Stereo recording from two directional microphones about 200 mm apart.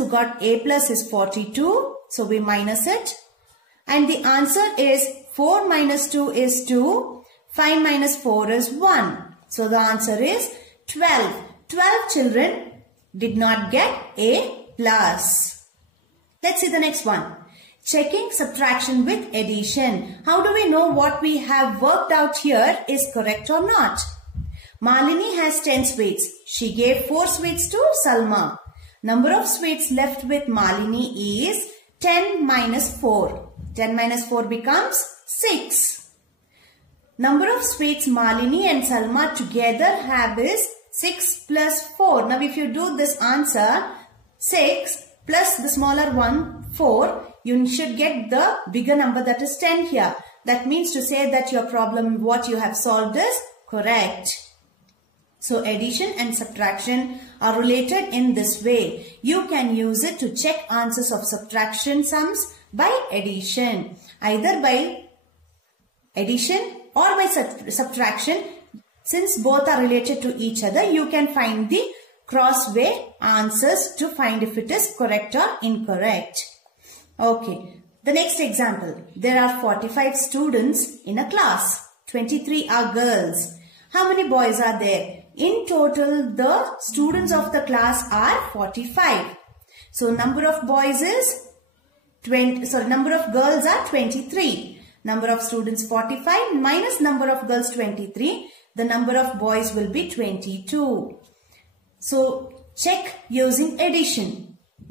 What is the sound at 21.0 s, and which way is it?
A woman's voice, 55° right (ahead or behind).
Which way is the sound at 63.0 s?
55° right (ahead or behind).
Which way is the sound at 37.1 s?
55° right (ahead or behind).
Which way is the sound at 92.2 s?
55° right (ahead or behind).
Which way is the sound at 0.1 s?
55° right (ahead or behind).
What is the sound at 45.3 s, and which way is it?
A woman's voice, 55° right (ahead or behind).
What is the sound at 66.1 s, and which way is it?
A woman's voice, 55° right (ahead or behind).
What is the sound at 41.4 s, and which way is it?
Music, 55° right (ahead or behind).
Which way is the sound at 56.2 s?
55° right (ahead or behind).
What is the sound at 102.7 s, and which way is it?
A woman's voice, 55° right (ahead or behind).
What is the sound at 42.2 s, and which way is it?
A woman's voice, 55° right (ahead or behind).